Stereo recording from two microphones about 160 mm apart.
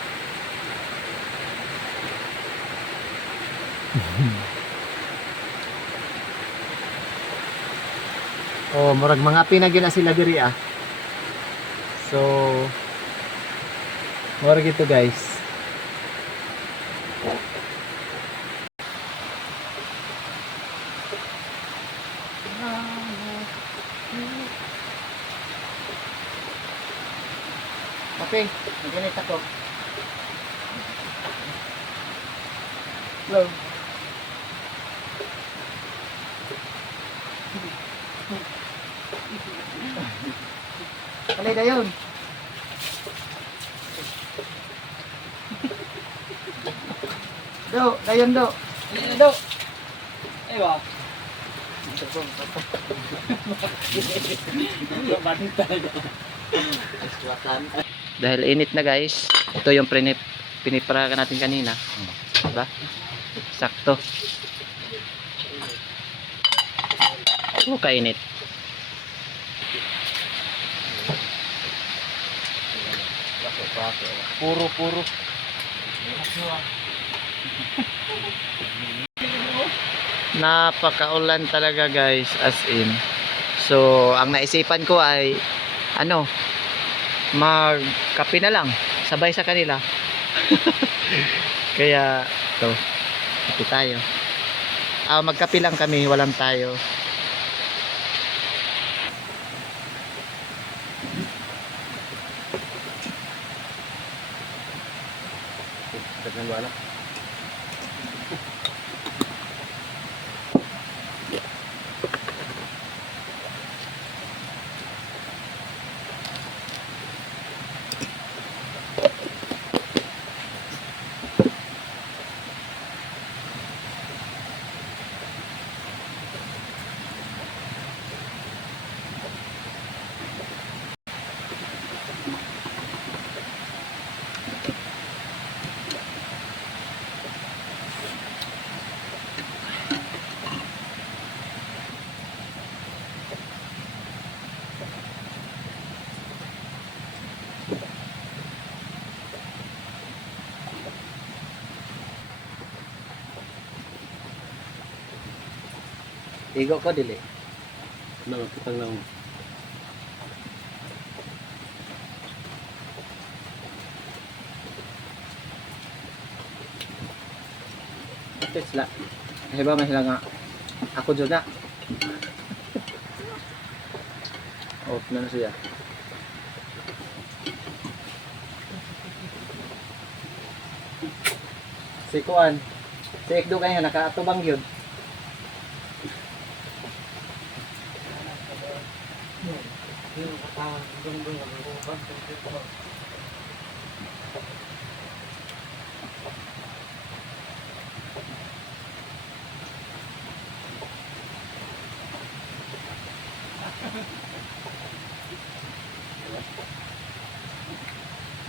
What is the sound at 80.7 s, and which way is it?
Speech, 25° left (ahead or behind).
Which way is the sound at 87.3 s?
10° left (ahead or behind).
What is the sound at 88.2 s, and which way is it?
Speech, 5° right (ahead or behind).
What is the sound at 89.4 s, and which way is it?
Speech, centre (ahead or behind).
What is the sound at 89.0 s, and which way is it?
Speech, 15° left (ahead or behind).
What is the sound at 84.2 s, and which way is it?
Speech, centre (ahead or behind).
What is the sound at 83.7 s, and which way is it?
Speech, 10° left (ahead or behind).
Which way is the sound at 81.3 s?
Centre (ahead or behind).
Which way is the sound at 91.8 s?
Centre (ahead or behind).